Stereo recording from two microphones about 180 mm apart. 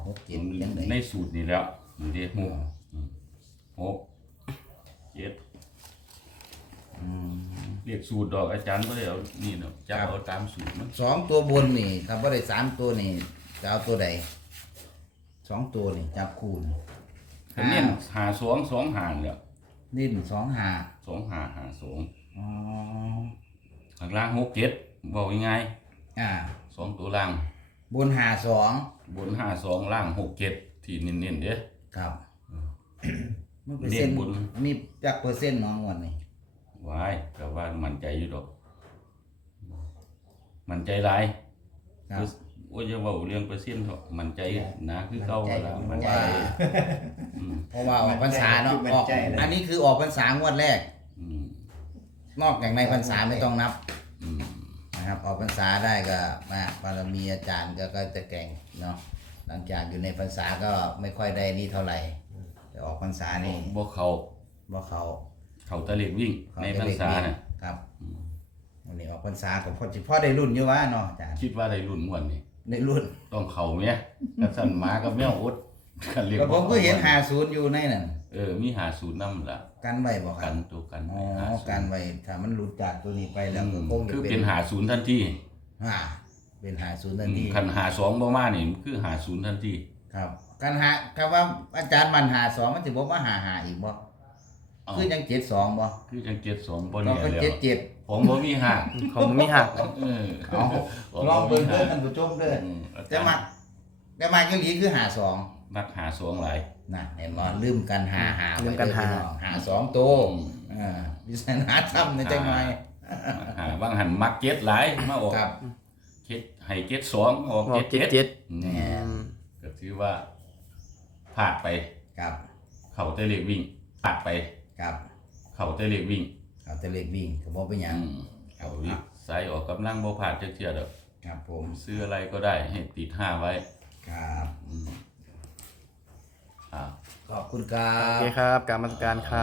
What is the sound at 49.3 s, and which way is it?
Speech, 70° left (ahead or behind).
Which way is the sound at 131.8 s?
5° right (ahead or behind).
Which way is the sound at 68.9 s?
55° left (ahead or behind).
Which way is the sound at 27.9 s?
65° left (ahead or behind).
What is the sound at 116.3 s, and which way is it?
Speech, 5° right (ahead or behind).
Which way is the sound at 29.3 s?
5° right (ahead or behind).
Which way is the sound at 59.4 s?
60° left (ahead or behind).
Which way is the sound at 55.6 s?
60° left (ahead or behind).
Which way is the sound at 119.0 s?
15° left (ahead or behind).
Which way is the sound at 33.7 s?
60° left (ahead or behind).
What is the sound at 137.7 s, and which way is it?
Mantra, 65° left (ahead or behind).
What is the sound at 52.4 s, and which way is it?
Speech, 65° left (ahead or behind).